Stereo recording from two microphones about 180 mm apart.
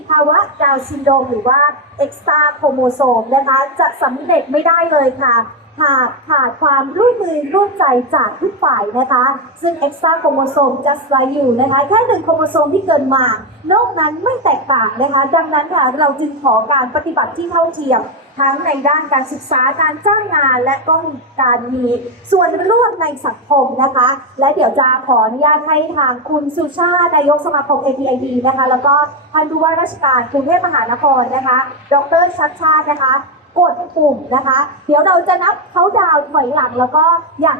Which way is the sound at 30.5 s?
40° right (ahead or behind).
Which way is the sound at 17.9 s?
45° right (ahead or behind).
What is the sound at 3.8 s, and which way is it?
A woman's voice, 35° right (ahead or behind).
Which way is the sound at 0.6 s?
50° right (ahead or behind).